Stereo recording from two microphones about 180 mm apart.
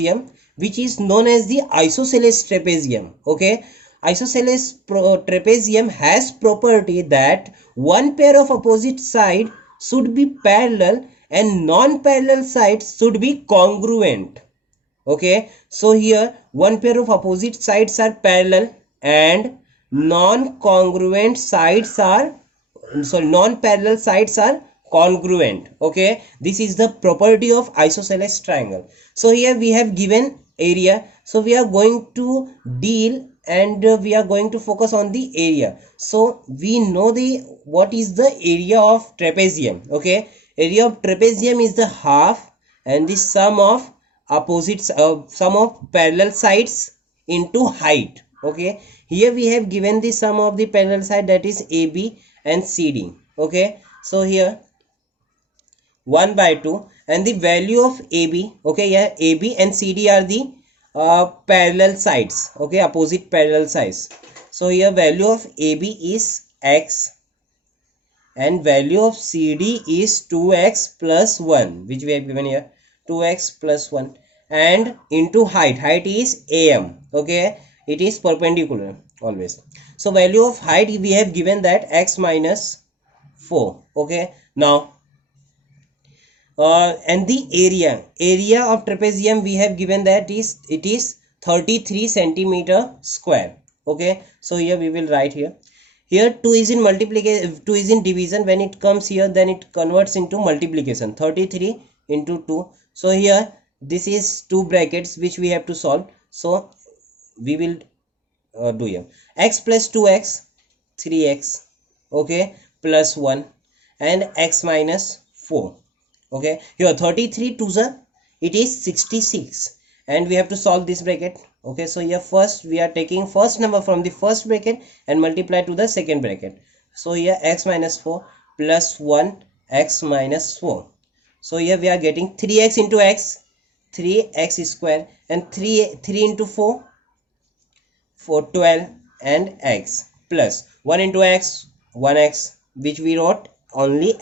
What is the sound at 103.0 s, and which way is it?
Speech, 70° right (ahead or behind).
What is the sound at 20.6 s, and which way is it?
Speech, 60° right (ahead or behind).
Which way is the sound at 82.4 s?
75° right (ahead or behind).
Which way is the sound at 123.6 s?
75° right (ahead or behind).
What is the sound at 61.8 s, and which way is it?
Speech, 65° right (ahead or behind).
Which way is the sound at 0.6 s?
60° right (ahead or behind).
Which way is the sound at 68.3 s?
70° right (ahead or behind).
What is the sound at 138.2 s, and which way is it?
Speech, 70° right (ahead or behind).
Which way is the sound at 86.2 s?
75° right (ahead or behind).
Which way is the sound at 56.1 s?
75° right (ahead or behind).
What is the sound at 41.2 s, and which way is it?
Speech, 65° right (ahead or behind).